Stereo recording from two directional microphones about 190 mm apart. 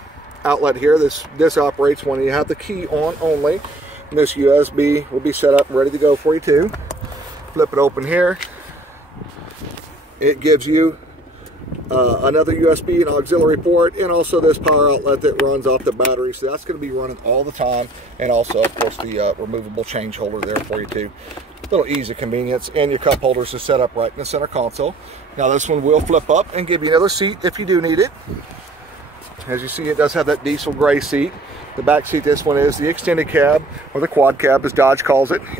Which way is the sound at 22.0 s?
35° right (ahead or behind).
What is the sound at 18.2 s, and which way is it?
Speech, 35° right (ahead or behind).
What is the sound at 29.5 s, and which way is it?
Speech, 10° right (ahead or behind).